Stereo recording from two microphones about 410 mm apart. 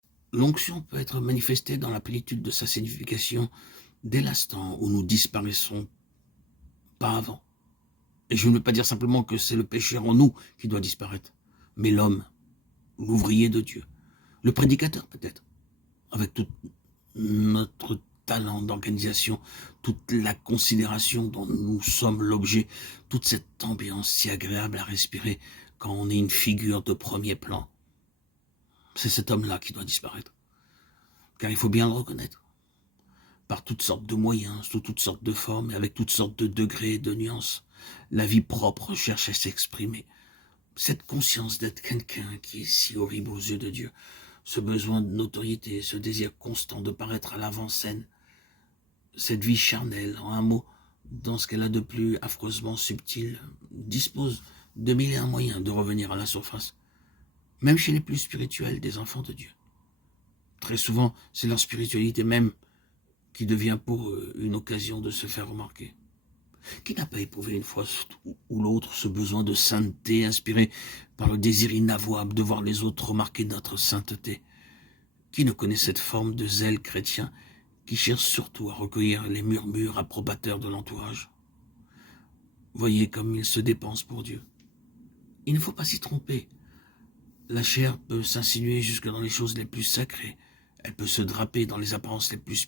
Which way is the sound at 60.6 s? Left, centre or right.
Left.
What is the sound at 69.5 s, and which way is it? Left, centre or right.
Speech, left.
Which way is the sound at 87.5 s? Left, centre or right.
Left.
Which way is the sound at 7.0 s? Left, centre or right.
Left.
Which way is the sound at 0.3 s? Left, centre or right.
Left.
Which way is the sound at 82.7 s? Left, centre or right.
Left.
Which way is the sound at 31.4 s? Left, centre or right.
Left.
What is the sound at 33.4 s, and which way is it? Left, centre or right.
Speech, left.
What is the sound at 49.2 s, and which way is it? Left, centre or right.
Speech, left.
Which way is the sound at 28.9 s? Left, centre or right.
Left.